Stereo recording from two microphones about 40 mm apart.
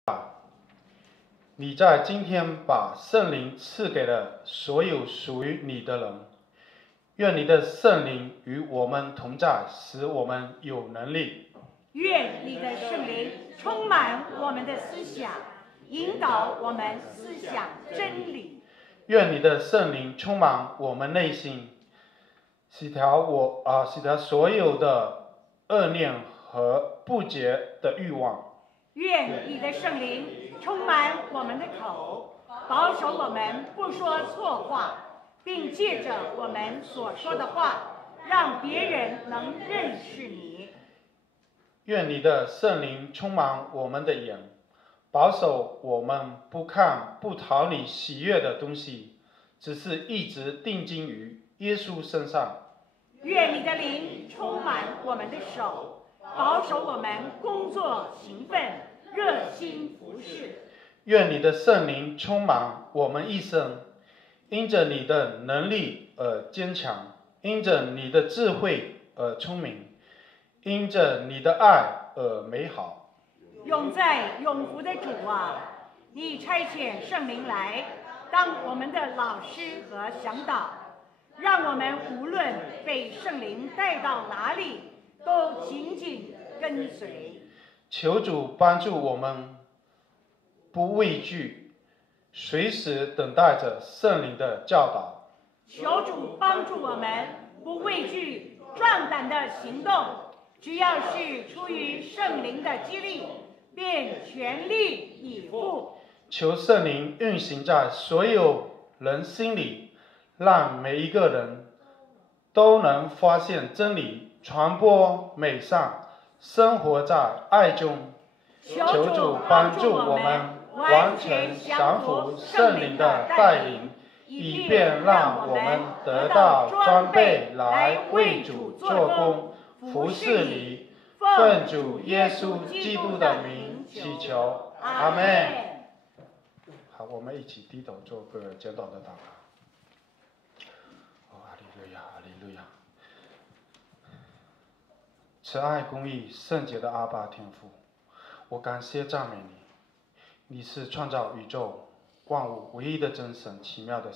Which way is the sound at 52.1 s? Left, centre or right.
Right.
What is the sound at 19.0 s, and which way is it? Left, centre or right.
Speech, centre.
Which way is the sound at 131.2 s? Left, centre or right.
Centre.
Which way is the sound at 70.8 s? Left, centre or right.
Centre.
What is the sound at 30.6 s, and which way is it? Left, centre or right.
A woman's voice, centre.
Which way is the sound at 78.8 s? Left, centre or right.
Centre.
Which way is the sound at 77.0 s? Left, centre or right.
Centre.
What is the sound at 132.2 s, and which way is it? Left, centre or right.
A woman's voice, centre.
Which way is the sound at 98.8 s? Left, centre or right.
Left.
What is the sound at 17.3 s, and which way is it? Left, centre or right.
A woman's voice, centre.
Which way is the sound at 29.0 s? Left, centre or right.
Left.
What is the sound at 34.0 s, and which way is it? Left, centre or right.
A woman's voice, centre.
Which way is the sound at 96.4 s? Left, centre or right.
Centre.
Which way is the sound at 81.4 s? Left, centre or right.
Centre.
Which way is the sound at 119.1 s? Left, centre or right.
Centre.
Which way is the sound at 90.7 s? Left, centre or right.
Centre.